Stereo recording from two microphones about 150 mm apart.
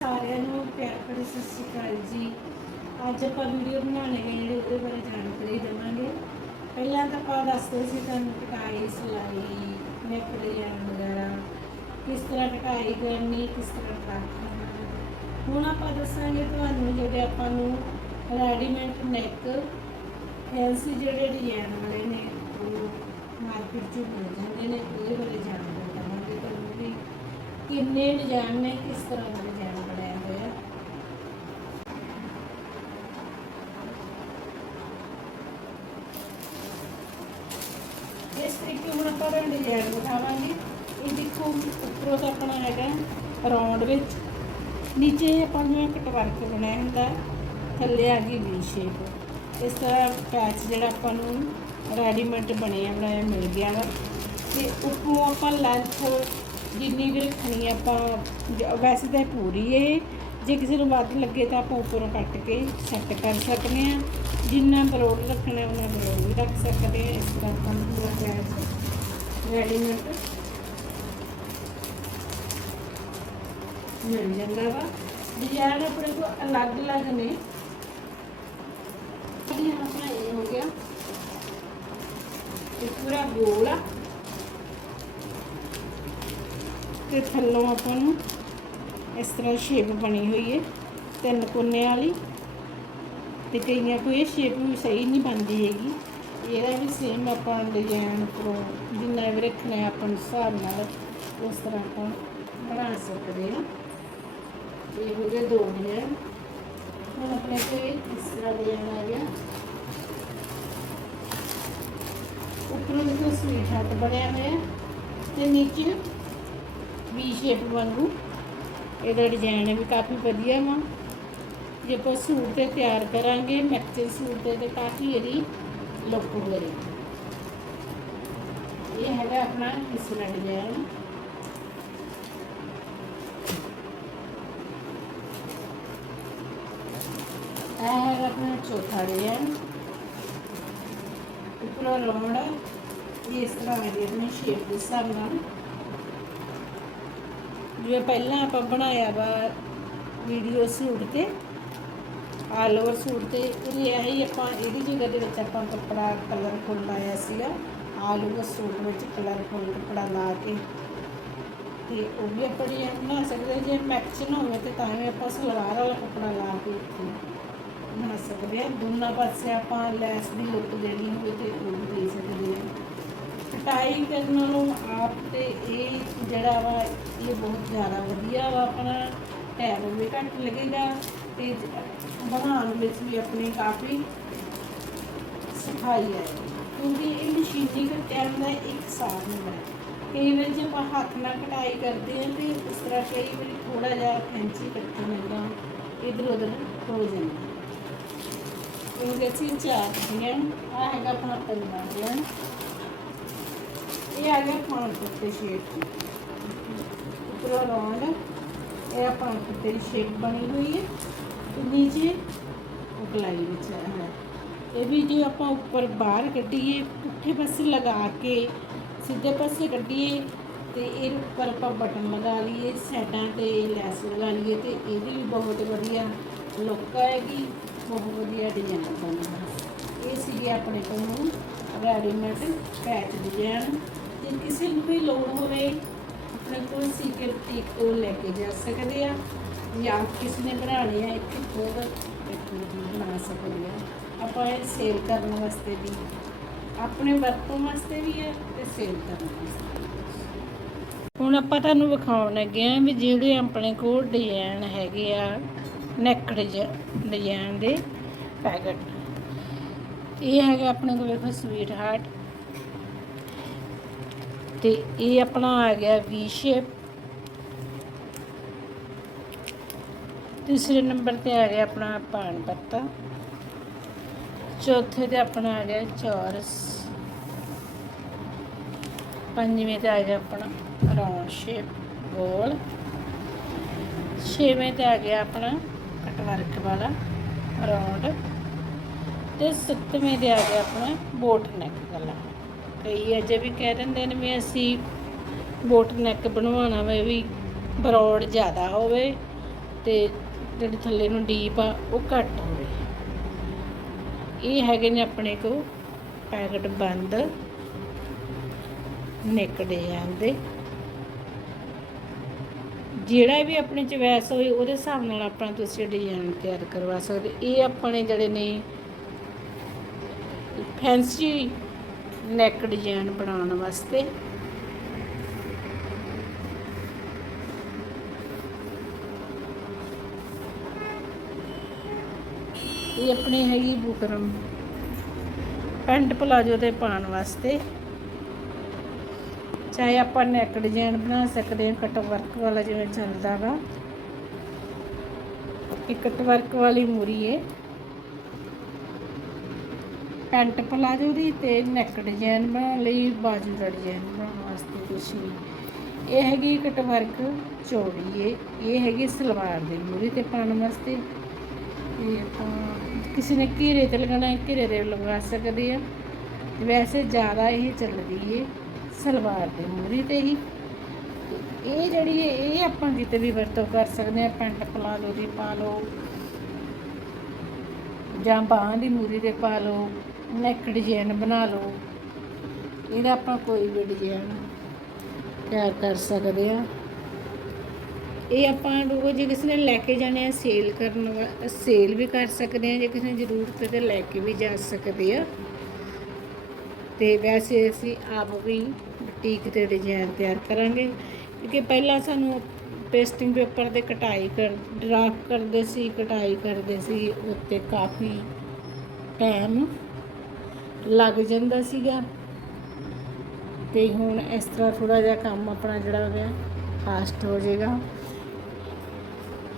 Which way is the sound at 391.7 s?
60° right (ahead or behind).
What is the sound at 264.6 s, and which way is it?
Speech, centre (ahead or behind).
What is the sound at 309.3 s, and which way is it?
A woman's voice, 5° right (ahead or behind).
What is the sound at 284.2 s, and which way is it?
A woman's voice, centre (ahead or behind).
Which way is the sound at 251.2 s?
Centre (ahead or behind).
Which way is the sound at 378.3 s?
20° right (ahead or behind).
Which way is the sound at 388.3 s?
45° right (ahead or behind).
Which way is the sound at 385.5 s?
30° right (ahead or behind).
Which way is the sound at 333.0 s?
25° left (ahead or behind).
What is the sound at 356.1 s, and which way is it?
A child's voice, 20° right (ahead or behind).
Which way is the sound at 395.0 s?
60° right (ahead or behind).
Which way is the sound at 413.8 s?
50° right (ahead or behind).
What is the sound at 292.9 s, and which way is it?
A woman's voice, 5° left (ahead or behind).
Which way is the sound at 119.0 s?
55° left (ahead or behind).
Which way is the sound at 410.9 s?
50° right (ahead or behind).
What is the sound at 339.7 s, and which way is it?
A woman's voice, 5° right (ahead or behind).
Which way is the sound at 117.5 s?
30° left (ahead or behind).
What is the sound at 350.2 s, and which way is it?
A woman's voice, 15° right (ahead or behind).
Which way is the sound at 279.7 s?
Centre (ahead or behind).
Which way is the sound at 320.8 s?
Centre (ahead or behind).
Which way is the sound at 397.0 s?
60° right (ahead or behind).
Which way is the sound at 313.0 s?
5° right (ahead or behind).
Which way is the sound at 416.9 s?
25° right (ahead or behind).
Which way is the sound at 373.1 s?
15° right (ahead or behind).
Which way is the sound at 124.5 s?
35° left (ahead or behind).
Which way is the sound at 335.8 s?
5° left (ahead or behind).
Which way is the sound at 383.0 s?
20° right (ahead or behind).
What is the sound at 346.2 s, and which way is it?
A woman's voice, 25° right (ahead or behind).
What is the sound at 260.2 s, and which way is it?
Speech, centre (ahead or behind).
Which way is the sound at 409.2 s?
55° right (ahead or behind).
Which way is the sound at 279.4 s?
Centre (ahead or behind).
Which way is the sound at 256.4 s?
Centre (ahead or behind).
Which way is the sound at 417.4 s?
15° right (ahead or behind).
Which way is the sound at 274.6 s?
Centre (ahead or behind).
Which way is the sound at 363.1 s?
20° right (ahead or behind).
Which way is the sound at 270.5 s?
Centre (ahead or behind).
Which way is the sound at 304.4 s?
5° left (ahead or behind).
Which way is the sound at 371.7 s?
20° right (ahead or behind).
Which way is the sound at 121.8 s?
55° left (ahead or behind).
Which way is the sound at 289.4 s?
10° left (ahead or behind).